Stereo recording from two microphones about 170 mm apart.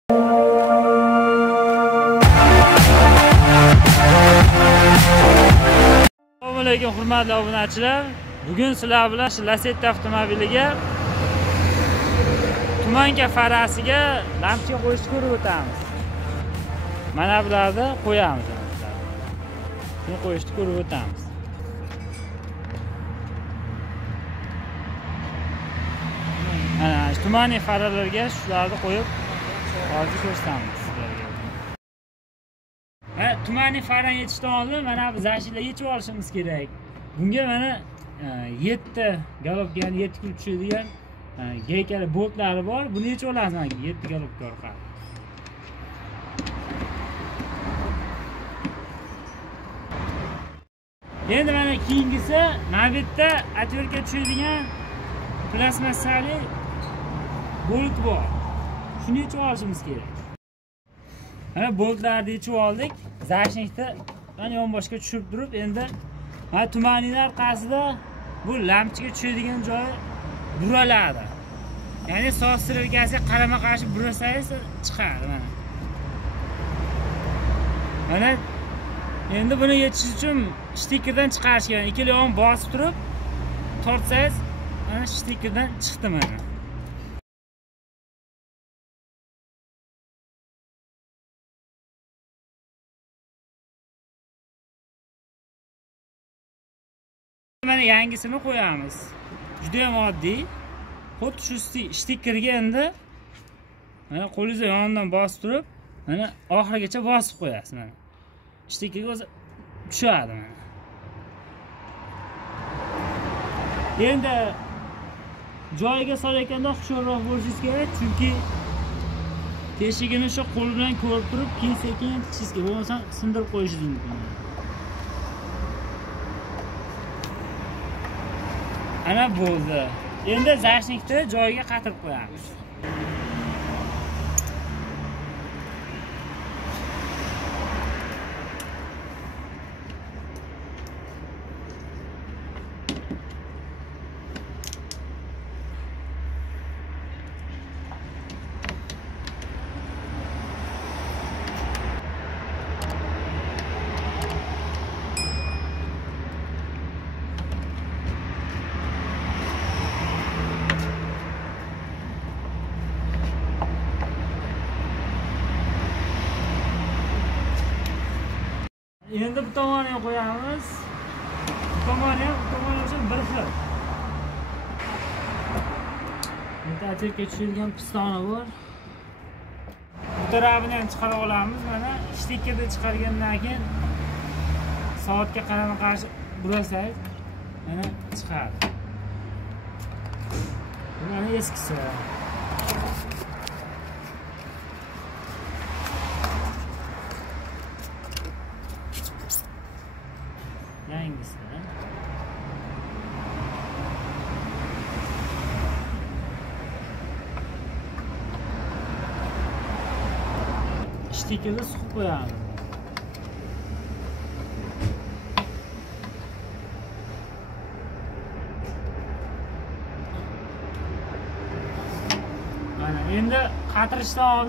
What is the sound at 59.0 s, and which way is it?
Speech, 45° right (ahead or behind).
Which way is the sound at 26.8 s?
Centre (ahead or behind).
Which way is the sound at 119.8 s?
60° right (ahead or behind).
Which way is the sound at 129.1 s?
75° right (ahead or behind).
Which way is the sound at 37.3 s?
55° right (ahead or behind).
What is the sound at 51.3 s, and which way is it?
Speech, 55° right (ahead or behind).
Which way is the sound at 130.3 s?
55° right (ahead or behind).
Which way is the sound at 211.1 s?
30° left (ahead or behind).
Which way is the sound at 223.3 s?
35° left (ahead or behind).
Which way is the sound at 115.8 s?
45° right (ahead or behind).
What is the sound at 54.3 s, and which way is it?
Speech, 55° right (ahead or behind).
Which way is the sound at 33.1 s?
85° right.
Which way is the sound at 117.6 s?
60° right (ahead or behind).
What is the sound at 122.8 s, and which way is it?
Speech, 45° right (ahead or behind).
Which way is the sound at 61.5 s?
65° right (ahead or behind).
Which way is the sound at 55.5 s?
65° right (ahead or behind).